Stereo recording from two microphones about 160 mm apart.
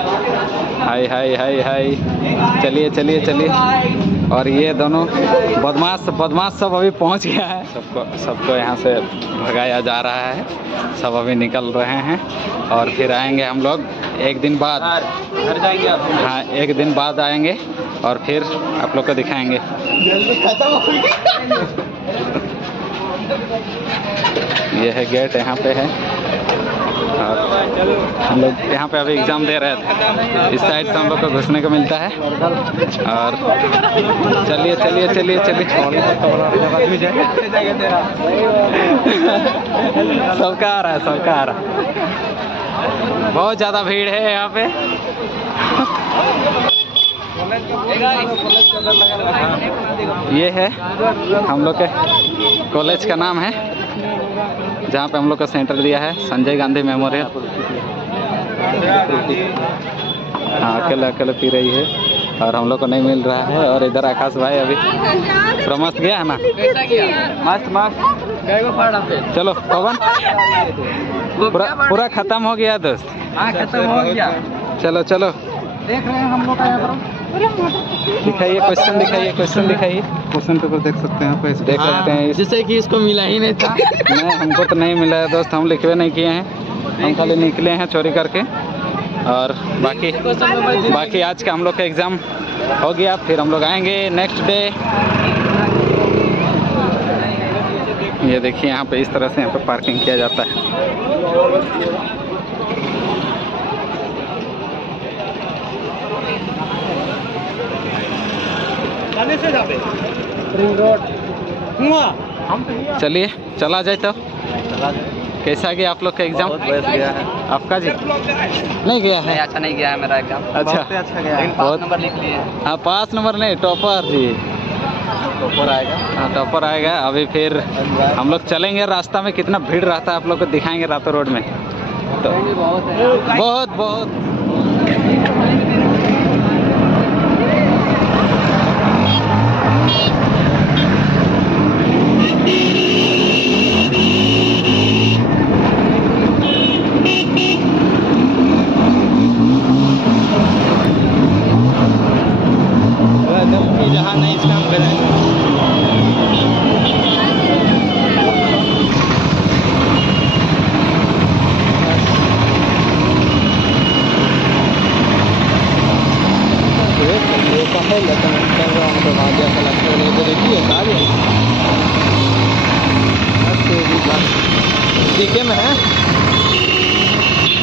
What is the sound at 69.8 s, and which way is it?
Speech, 15° left (ahead or behind).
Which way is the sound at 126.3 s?
5° left (ahead or behind).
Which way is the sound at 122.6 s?
5° left (ahead or behind).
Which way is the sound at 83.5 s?
90° left.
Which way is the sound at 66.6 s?
70° left (ahead or behind).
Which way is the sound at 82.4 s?
45° right (ahead or behind).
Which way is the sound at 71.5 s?
20° left (ahead or behind).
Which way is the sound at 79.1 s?
Centre (ahead or behind).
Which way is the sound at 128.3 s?
Centre (ahead or behind).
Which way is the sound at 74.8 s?
5° right (ahead or behind).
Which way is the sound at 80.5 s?
40° left (ahead or behind).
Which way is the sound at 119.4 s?
5° left (ahead or behind).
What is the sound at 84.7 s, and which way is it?
Speech, centre (ahead or behind).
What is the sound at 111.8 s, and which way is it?
A man's voice, 90° left.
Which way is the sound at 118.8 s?
35° left (ahead or behind).